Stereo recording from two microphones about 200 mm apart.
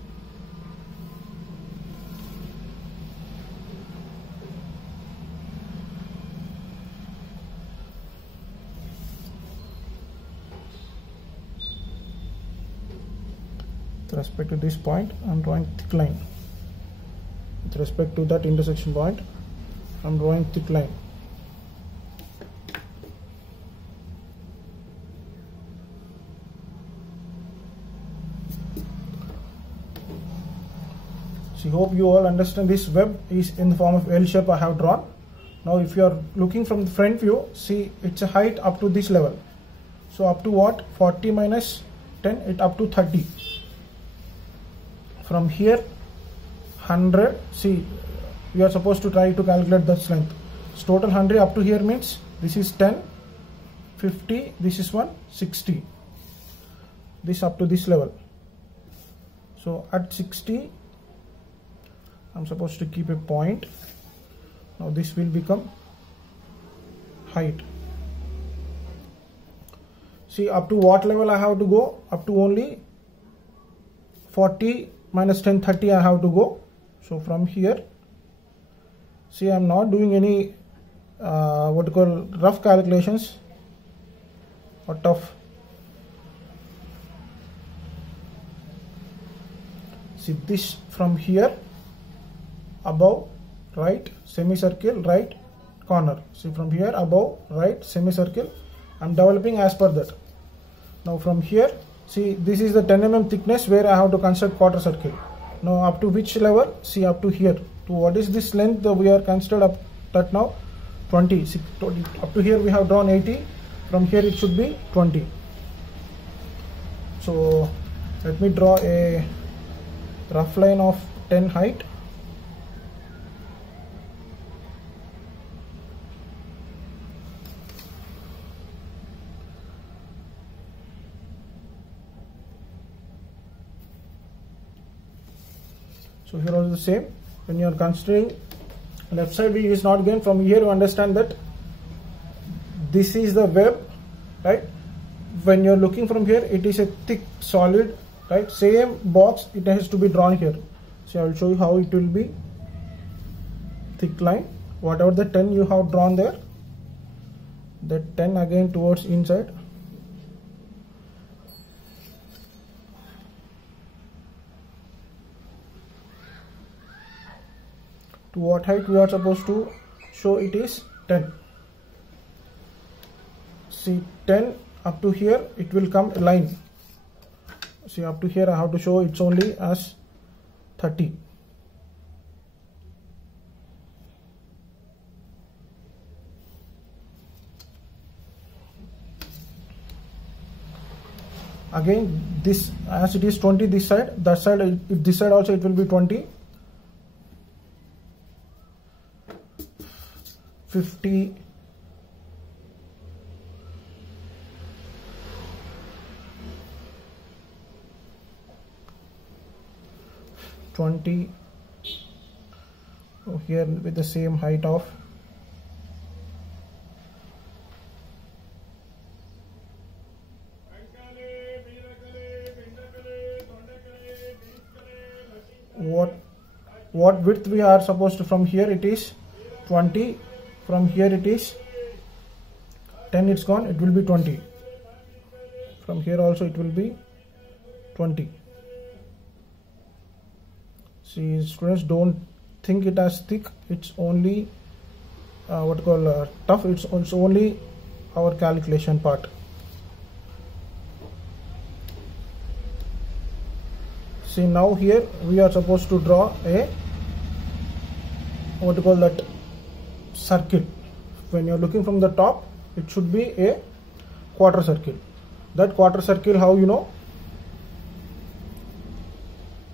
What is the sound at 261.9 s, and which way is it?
Speech, 10° right (ahead or behind).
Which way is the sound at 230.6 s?
10° left (ahead or behind).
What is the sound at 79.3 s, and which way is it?
Speech, 5° left (ahead or behind).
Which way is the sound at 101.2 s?
Centre (ahead or behind).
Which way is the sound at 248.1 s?
Centre (ahead or behind).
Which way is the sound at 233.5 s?
10° left (ahead or behind).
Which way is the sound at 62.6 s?
Centre (ahead or behind).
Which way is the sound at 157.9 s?
Centre (ahead or behind).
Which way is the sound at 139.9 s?
10° right (ahead or behind).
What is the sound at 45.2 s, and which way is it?
Speech, 10° left (ahead or behind).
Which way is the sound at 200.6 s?
5° left (ahead or behind).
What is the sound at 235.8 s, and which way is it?
Speech, centre (ahead or behind).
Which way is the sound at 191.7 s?
5° left (ahead or behind).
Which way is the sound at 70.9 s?
10° right (ahead or behind).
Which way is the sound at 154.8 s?
5° right (ahead or behind).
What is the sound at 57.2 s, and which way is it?
Speech, 10° left (ahead or behind).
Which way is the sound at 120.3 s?
Centre (ahead or behind).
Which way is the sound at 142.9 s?
10° right (ahead or behind).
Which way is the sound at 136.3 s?
5° right (ahead or behind).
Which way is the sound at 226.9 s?
Centre (ahead or behind).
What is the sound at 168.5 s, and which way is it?
Speech, 5° right (ahead or behind).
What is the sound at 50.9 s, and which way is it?
Speech, 5° left (ahead or behind).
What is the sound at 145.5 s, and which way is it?
Speech, centre (ahead or behind).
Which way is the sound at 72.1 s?
5° left (ahead or behind).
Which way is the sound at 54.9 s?
Centre (ahead or behind).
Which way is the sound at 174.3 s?
5° right (ahead or behind).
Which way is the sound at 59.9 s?
10° left (ahead or behind).